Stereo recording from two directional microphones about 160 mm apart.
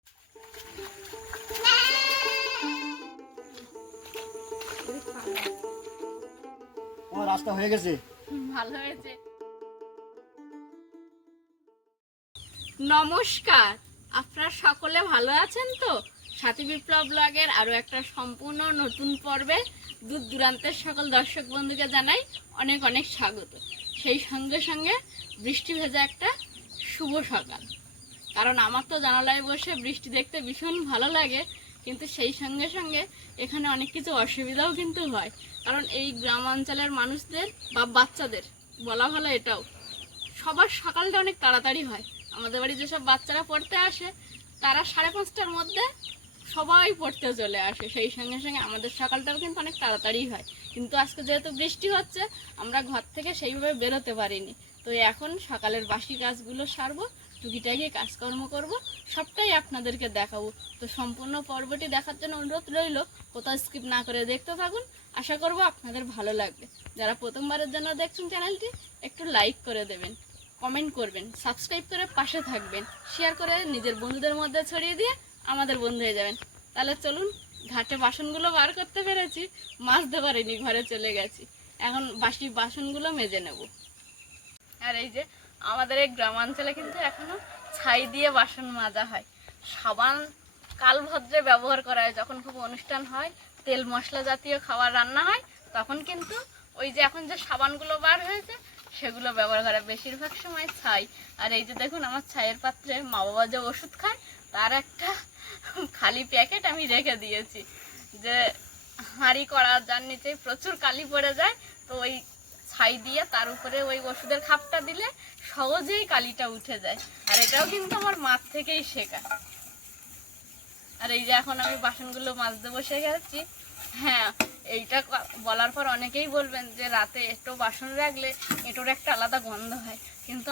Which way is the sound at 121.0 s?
25° right (ahead or behind).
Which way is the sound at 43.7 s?
40° right (ahead or behind).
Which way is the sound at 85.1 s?
5° right (ahead or behind).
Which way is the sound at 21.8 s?
40° right (ahead or behind).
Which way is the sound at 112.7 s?
30° right (ahead or behind).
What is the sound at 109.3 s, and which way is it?
Speech, 20° right (ahead or behind).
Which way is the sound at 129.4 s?
Centre (ahead or behind).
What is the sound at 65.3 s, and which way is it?
Speech, 40° right (ahead or behind).